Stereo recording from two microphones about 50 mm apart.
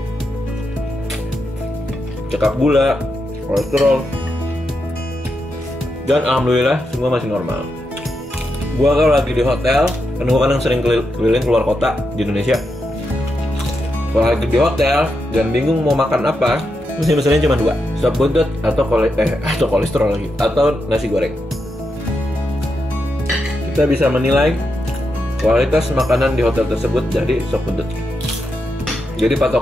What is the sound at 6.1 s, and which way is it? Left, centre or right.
Speech, centre.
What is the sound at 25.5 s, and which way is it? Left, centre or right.
Speech, centre.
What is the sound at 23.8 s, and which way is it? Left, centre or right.
Speech, right.